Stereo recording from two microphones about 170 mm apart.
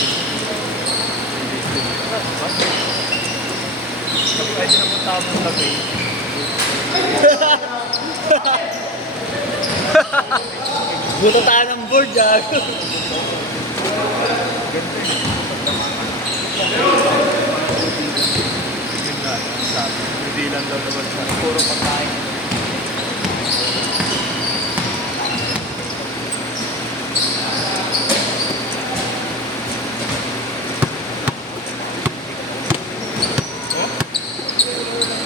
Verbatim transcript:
Pwede na po tao ng tabi. Buto tayo ng board, gago. Hindi lang daw naman sa puro pagkain.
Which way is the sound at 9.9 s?
Centre (ahead or behind).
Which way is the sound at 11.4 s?
50° left (ahead or behind).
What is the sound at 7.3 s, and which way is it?
Basketball bounce, 50° right (ahead or behind).